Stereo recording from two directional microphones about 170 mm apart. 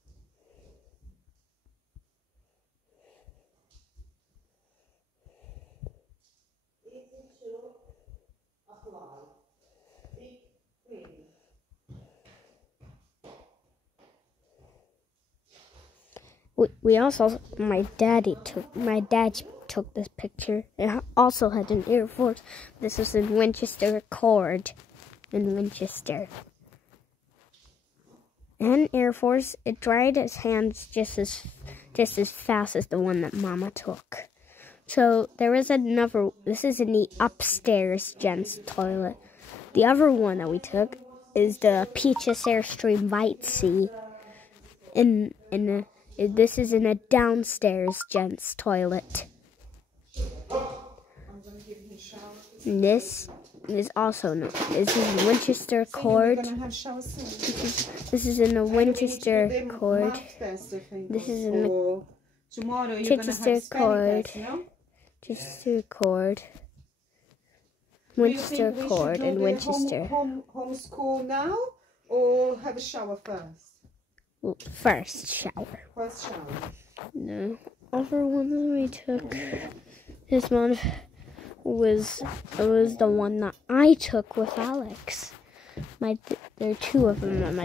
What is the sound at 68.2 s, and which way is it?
Speech, 15° left (ahead or behind).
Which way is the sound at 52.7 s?
15° left (ahead or behind).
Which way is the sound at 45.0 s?
5° left (ahead or behind).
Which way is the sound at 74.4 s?
5° left (ahead or behind).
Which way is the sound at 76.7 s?
5° right (ahead or behind).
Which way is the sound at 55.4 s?
10° left (ahead or behind).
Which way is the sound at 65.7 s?
15° left (ahead or behind).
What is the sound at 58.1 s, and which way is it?
A woman's voice, 10° left (ahead or behind).